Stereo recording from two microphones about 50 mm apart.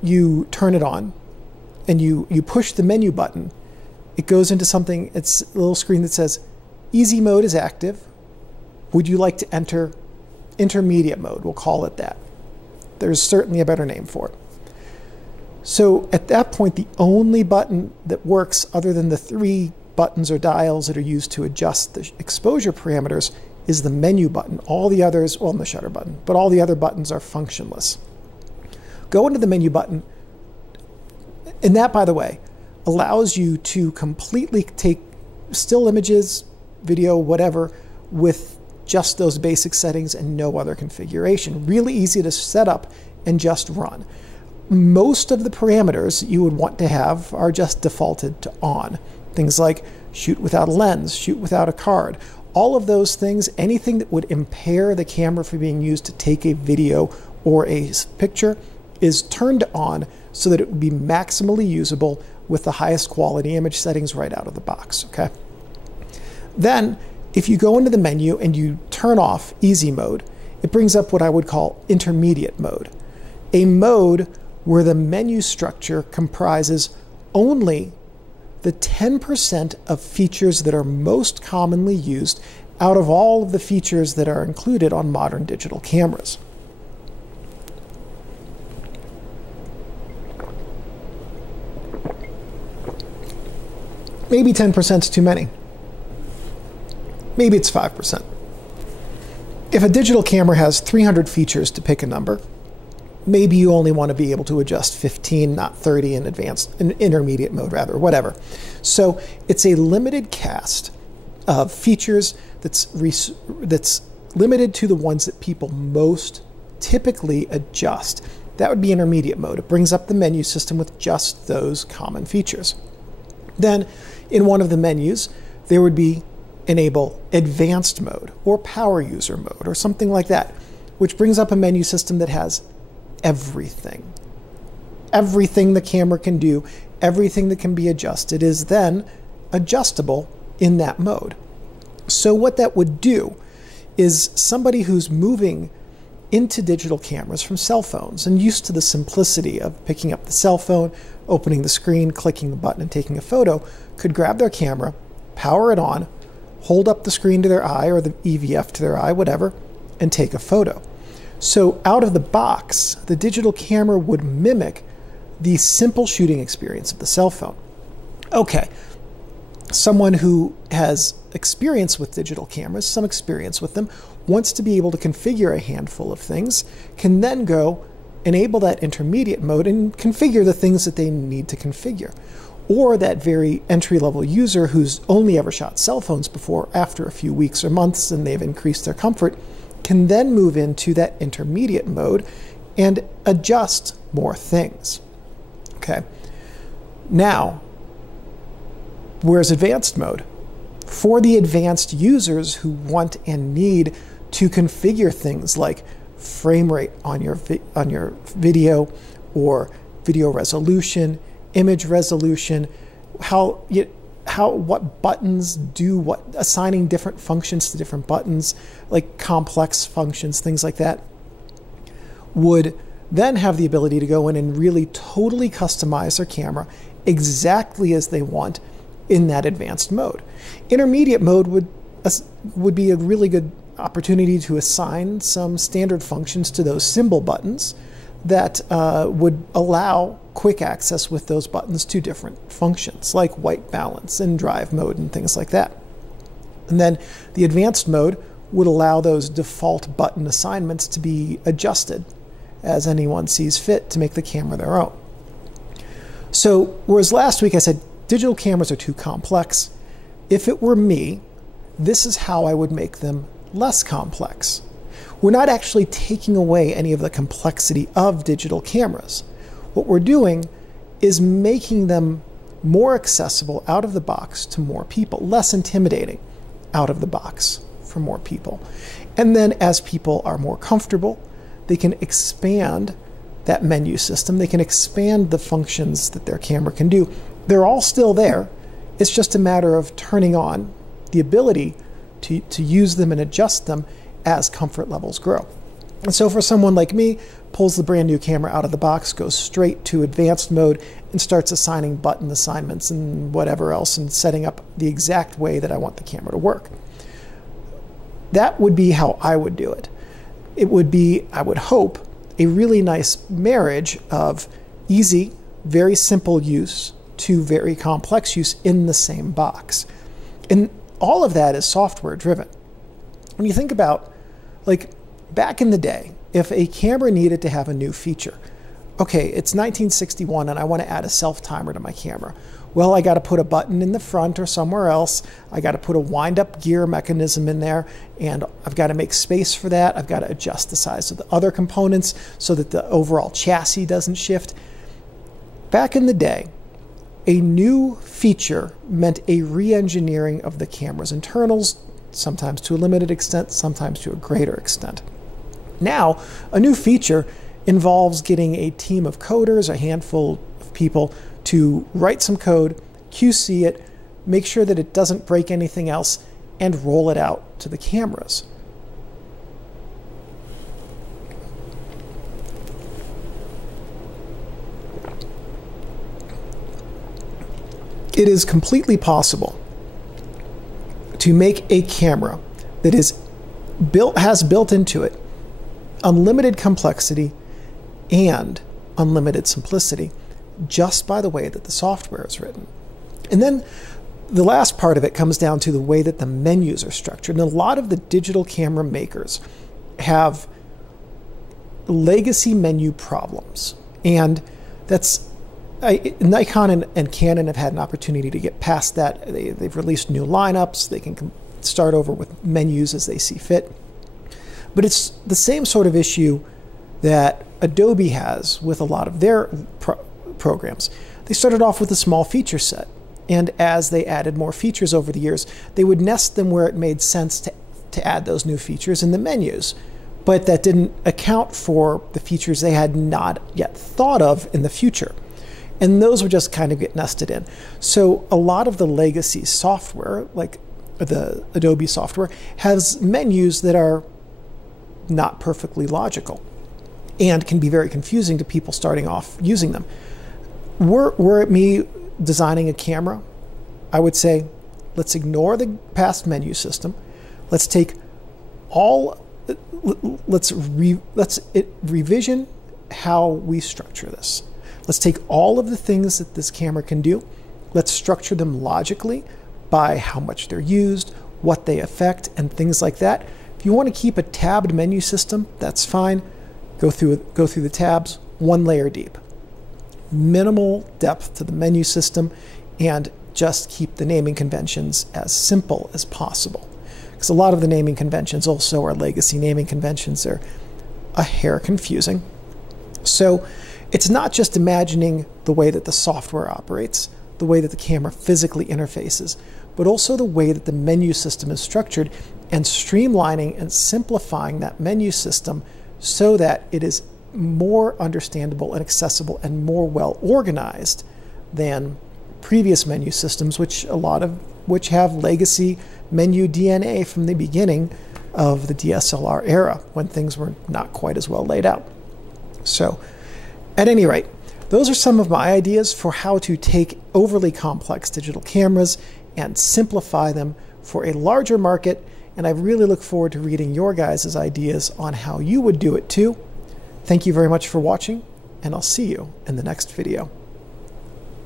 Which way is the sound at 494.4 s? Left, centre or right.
Centre.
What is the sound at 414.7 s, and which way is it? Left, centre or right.
Speech, centre.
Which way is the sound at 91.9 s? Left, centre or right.
Centre.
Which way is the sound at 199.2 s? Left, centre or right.
Centre.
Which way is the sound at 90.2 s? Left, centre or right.
Centre.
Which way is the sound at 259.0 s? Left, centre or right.
Centre.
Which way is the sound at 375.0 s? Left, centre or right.
Centre.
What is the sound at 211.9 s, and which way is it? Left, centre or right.
Speech, centre.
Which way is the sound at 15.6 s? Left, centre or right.
Centre.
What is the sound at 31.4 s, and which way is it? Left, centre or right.
Speech, centre.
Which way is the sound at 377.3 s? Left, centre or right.
Centre.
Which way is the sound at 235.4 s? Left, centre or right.
Centre.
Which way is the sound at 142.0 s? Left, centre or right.
Centre.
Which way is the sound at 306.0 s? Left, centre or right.
Centre.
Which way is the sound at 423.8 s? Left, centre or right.
Centre.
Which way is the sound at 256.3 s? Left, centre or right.
Centre.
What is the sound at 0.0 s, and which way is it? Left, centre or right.
Speech, centre.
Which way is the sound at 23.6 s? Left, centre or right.
Centre.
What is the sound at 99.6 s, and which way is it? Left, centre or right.
A man's voice, centre.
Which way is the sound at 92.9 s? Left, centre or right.
Centre.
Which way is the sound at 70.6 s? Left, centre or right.
Centre.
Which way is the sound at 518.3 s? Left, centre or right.
Centre.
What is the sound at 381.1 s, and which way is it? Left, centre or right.
Speech, centre.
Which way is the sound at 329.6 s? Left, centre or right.
Centre.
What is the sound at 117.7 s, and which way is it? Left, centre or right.
A woman's voice, centre.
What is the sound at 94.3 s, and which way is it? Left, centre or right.
Speech, centre.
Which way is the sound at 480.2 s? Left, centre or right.
Centre.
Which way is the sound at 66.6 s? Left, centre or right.
Centre.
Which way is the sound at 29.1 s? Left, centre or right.
Centre.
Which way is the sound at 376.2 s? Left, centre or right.
Centre.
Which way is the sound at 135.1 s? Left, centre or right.
Centre.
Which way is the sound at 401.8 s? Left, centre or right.
Centre.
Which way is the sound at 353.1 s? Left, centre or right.
Centre.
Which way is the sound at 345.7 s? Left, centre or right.
Centre.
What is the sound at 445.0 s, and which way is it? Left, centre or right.
Speech, centre.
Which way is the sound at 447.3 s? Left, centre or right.
Centre.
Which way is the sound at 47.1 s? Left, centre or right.
Centre.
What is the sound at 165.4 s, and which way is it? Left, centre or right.
Speech, centre.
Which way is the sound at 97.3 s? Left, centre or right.
Centre.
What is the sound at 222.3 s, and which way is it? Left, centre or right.
Speech, centre.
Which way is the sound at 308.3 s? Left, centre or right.
Centre.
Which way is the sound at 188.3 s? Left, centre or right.
Centre.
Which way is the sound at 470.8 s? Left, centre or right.
Centre.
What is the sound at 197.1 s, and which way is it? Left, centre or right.
Speech, centre.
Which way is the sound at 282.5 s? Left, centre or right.
Centre.